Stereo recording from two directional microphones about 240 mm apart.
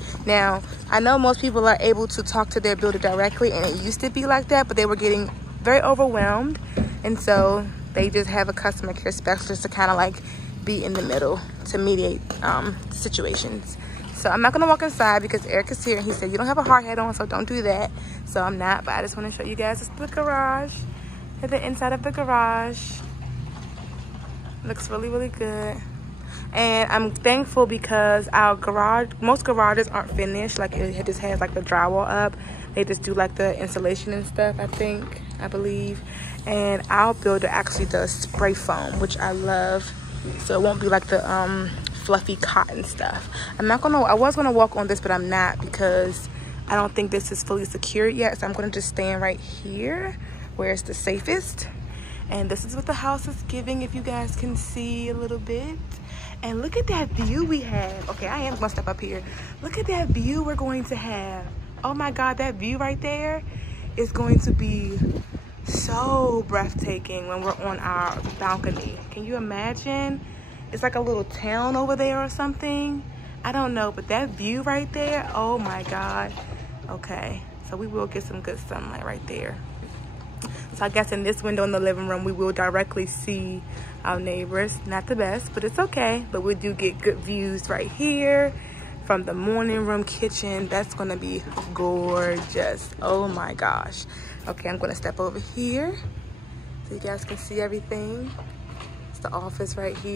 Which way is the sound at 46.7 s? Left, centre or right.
Centre.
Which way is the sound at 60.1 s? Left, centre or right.
Centre.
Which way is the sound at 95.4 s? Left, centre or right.
Centre.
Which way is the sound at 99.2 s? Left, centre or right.
Centre.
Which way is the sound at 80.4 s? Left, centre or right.
Centre.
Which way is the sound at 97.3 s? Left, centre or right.
Centre.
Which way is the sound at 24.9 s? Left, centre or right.
Centre.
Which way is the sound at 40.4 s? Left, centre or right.
Centre.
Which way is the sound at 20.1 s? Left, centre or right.
Centre.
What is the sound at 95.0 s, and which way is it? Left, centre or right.
A man's voice, centre.